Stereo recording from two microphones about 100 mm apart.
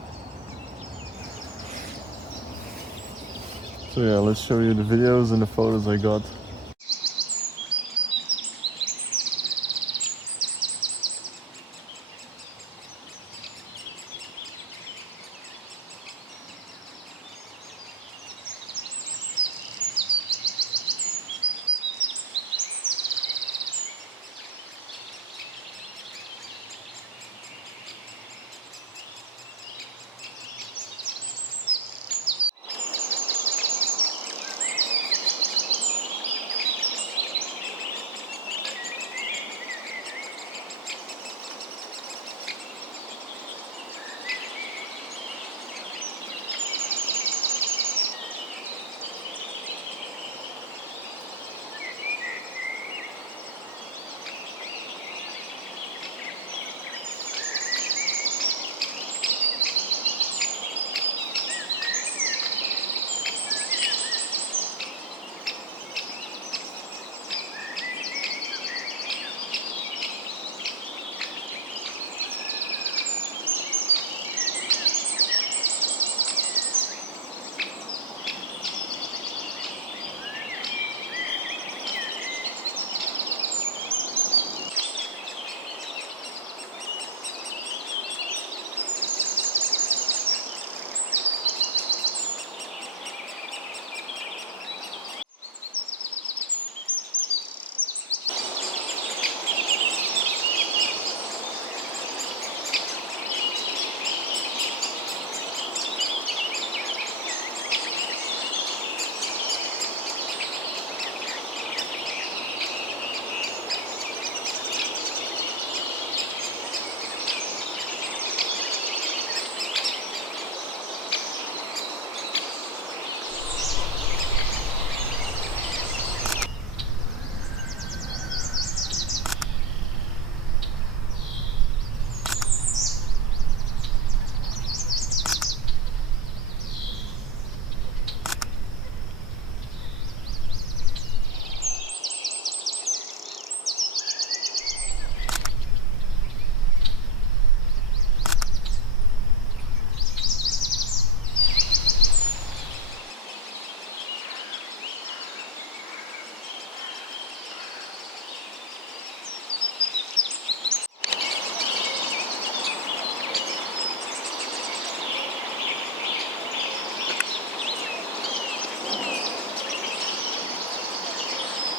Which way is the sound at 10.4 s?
10° right (ahead or behind).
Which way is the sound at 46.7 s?
20° right (ahead or behind).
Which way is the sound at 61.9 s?
20° right (ahead or behind).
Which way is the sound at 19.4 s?
15° right (ahead or behind).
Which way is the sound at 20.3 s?
10° right (ahead or behind).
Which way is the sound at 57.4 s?
20° right (ahead or behind).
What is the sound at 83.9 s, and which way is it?
Bird vocalization, 20° right (ahead or behind).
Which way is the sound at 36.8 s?
20° right (ahead or behind).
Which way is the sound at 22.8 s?
10° right (ahead or behind).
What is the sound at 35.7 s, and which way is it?
Bird vocalization, 10° left (ahead or behind).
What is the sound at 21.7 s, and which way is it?
Bird vocalization, 10° right (ahead or behind).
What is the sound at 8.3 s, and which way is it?
Bird vocalization, 15° right (ahead or behind).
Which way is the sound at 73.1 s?
20° right (ahead or behind).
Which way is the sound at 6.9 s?
10° right (ahead or behind).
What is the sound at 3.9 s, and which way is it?
Speech, 60° right (ahead or behind).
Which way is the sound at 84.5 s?
20° right (ahead or behind).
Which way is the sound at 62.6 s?
20° right (ahead or behind).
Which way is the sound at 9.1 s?
20° left (ahead or behind).